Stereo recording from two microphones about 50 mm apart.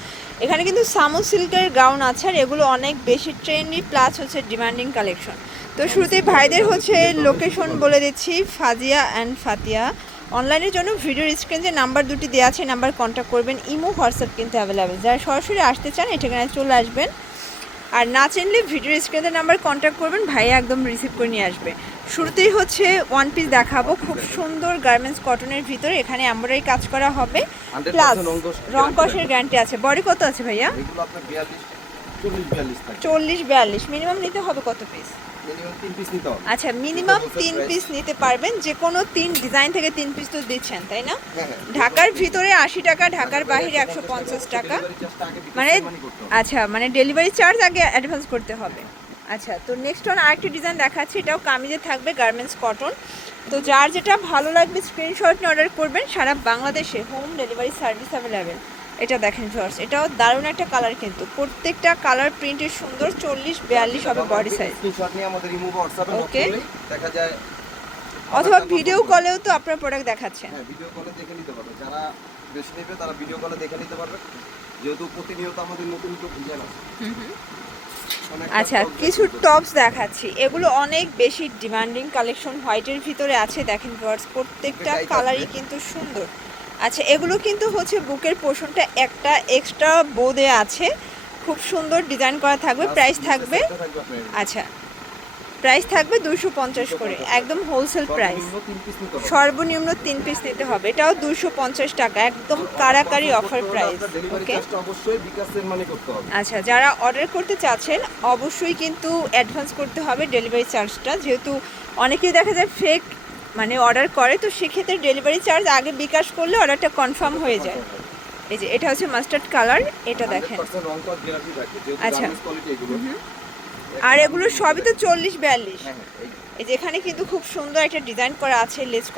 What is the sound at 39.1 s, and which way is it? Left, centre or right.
Speech, left.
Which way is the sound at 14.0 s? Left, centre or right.
Left.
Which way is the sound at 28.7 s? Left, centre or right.
Left.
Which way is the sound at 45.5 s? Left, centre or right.
Left.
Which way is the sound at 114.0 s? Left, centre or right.
Left.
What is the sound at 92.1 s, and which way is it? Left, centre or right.
Speech, centre.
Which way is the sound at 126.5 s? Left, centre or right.
Centre.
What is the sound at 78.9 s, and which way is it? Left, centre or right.
Speech, left.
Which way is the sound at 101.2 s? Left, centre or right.
Centre.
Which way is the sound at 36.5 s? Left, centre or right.
Left.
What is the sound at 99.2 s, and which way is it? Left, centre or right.
Speech, left.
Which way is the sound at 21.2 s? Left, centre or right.
Centre.